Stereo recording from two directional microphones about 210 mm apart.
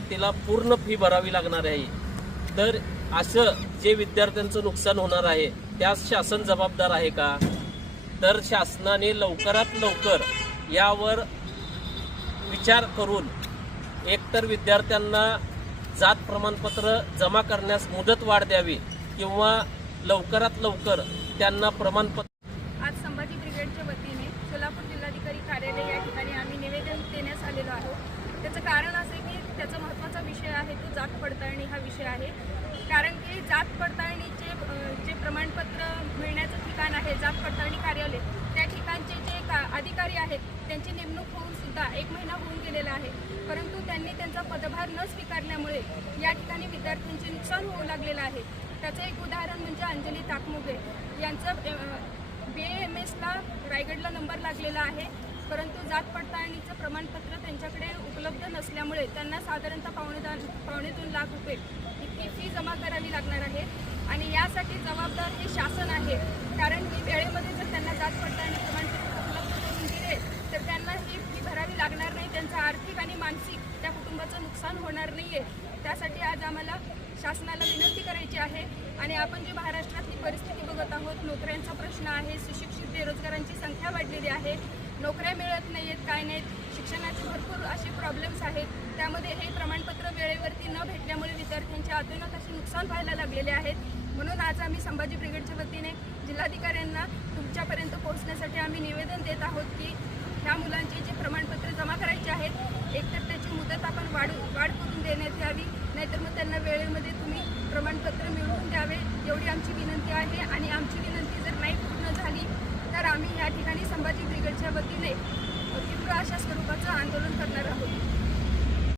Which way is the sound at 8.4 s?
15° right (ahead or behind).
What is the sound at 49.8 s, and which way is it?
Speech, 5° right (ahead or behind).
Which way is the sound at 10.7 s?
15° right (ahead or behind).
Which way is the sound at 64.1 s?
5° right (ahead or behind).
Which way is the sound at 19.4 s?
15° right (ahead or behind).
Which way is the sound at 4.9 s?
Centre (ahead or behind).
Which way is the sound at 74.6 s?
5° right (ahead or behind).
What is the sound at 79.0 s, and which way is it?
Speech, 5° right (ahead or behind).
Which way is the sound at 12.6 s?
15° right (ahead or behind).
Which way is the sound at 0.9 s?
Centre (ahead or behind).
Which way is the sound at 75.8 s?
5° right (ahead or behind).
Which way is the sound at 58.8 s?
5° right (ahead or behind).